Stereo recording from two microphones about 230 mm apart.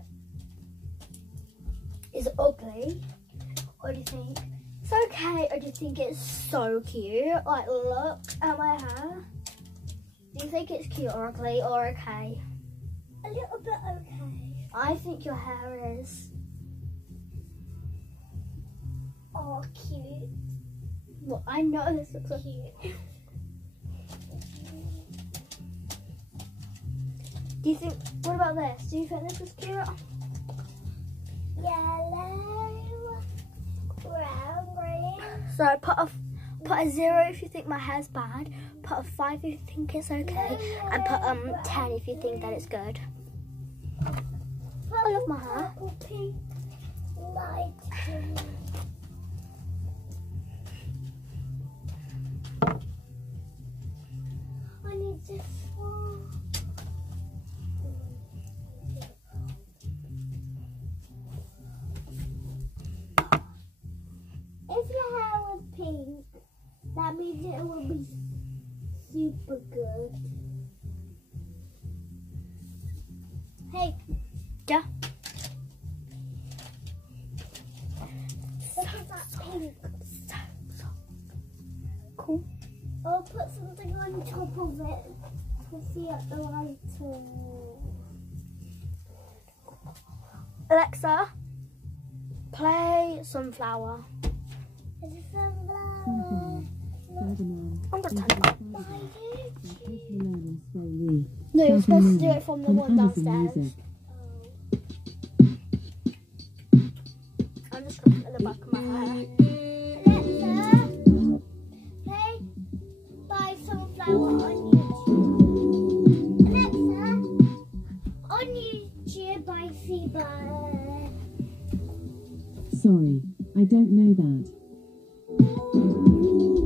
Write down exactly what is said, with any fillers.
is ugly, or do you think it's okay, or do you think it's so cute? Like, look at my hair. Do you think it's cute or ugly or okay? A little bit okay. I think your hair is... Oh, cute. Well, I know this looks like cute. Do you think, what about this? Do you think this is cute? Yellow, brown, green. So put a, put a zero if you think my hair's bad, put a five if you think it's okay, yellow, and put um ten if you think that it's good. I love my hair. Pink, light pink. I need this one. If your hair was pink, that means it will be super good. Hey. Yeah. Look at that pink. So, so cool. I'll put something on top of it to see at the lighter. Alexa, play Sunflower. It's a sunflower. I'm gonna turn it. No, you're supposed to do it from the one downstairs. I'm just looking at the back of my hair. Alexa, play By Sunflower on YouTube. Alexa, on YouTube by Seabird. Sorry, I don't know that.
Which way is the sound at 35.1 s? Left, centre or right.
Centre.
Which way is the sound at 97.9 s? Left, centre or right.
Centre.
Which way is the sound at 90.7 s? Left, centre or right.
Centre.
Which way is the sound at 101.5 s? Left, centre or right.
Right.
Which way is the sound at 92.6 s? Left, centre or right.
Centre.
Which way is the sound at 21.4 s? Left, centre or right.
Centre.